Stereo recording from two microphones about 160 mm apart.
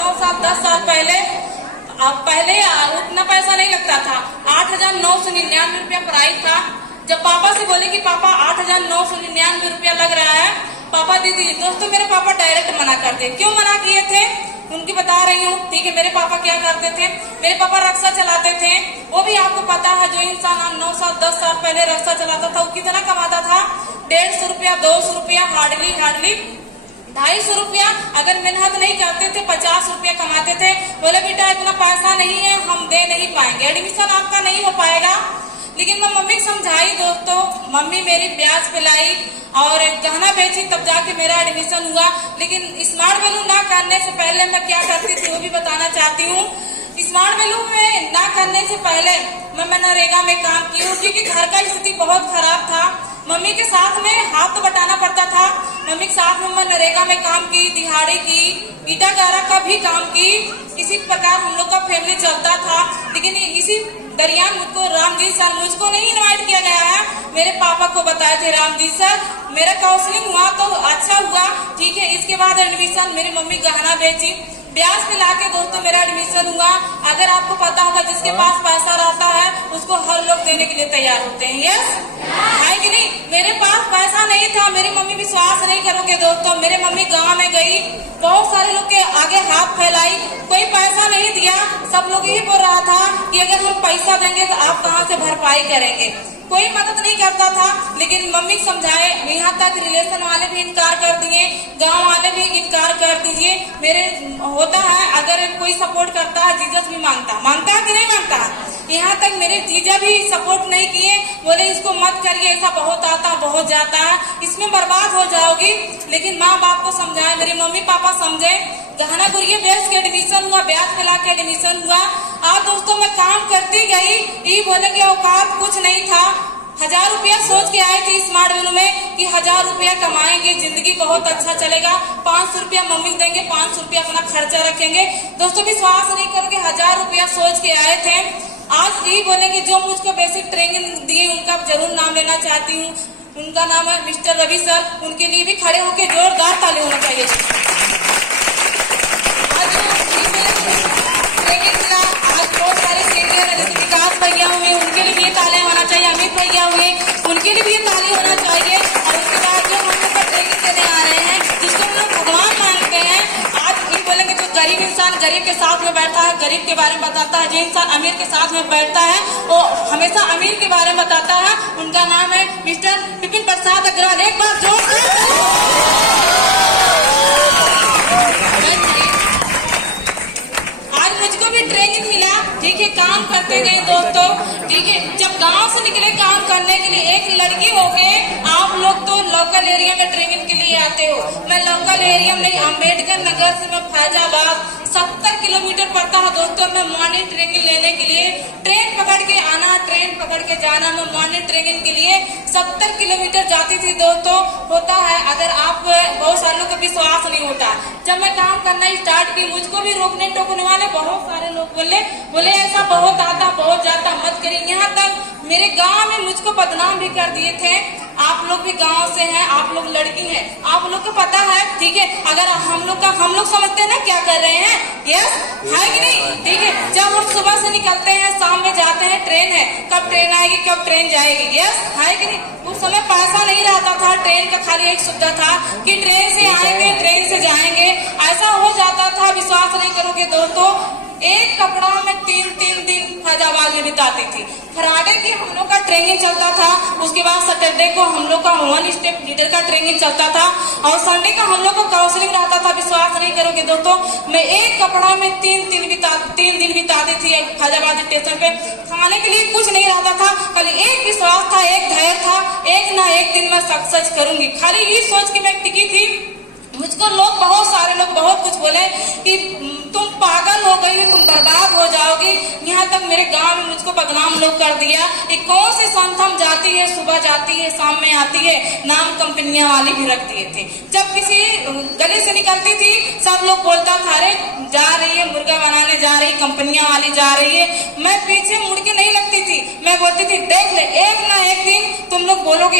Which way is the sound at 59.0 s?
45° right (ahead or behind).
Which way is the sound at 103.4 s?
50° right (ahead or behind).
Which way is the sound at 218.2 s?
50° right (ahead or behind).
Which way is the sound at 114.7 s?
50° right (ahead or behind).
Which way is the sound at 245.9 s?
45° right (ahead or behind).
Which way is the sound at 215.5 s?
40° right (ahead or behind).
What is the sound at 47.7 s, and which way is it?
A woman's voice, 50° right (ahead or behind).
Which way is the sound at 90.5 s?
50° right (ahead or behind).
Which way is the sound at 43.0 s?
50° right (ahead or behind).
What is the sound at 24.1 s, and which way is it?
A woman's voice, 50° right (ahead or behind).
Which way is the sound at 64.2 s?
50° right (ahead or behind).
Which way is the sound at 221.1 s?
45° right (ahead or behind).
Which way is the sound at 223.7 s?
45° right (ahead or behind).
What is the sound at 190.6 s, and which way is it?
A woman's voice, 50° right (ahead or behind).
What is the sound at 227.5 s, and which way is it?
A woman's voice, 45° right (ahead or behind).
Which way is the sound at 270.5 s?
45° right (ahead or behind).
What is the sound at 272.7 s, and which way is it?
A woman's voice, 45° right (ahead or behind).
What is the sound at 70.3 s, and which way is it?
A woman's voice, 50° right (ahead or behind).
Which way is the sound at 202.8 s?
55° right (ahead or behind).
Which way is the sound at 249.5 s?
45° right (ahead or behind).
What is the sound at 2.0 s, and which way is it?
A woman's voice, 50° right (ahead or behind).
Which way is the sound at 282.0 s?
50° right (ahead or behind).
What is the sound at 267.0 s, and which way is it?
A woman's voice, 45° right (ahead or behind).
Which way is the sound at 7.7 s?
50° right (ahead or behind).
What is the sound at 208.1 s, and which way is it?
A woman's voice, 45° right (ahead or behind).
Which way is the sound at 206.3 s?
50° right (ahead or behind).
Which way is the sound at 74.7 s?
45° right (ahead or behind).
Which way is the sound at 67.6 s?
50° right (ahead or behind).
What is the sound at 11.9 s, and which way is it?
A woman's voice, 50° right (ahead or behind).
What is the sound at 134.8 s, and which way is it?
A woman's voice, 50° right (ahead or behind).